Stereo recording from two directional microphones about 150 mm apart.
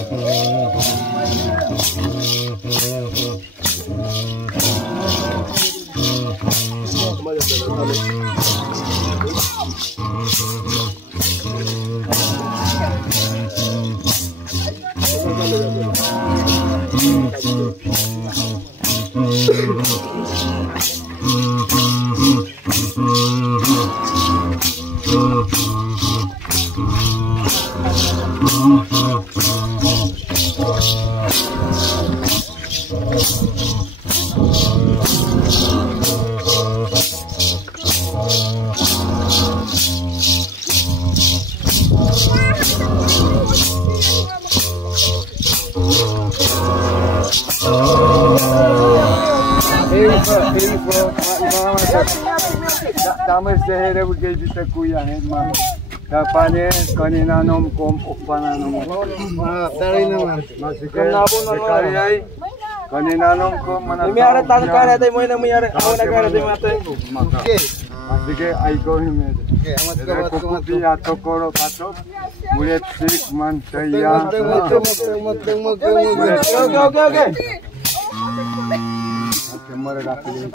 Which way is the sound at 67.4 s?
5° right (ahead or behind).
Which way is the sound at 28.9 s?
10° left (ahead or behind).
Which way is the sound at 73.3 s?
20° left (ahead or behind).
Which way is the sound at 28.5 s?
Centre (ahead or behind).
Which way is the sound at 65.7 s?
Centre (ahead or behind).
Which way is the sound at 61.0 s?
15° left (ahead or behind).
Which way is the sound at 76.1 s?
15° left (ahead or behind).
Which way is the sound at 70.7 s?
15° left (ahead or behind).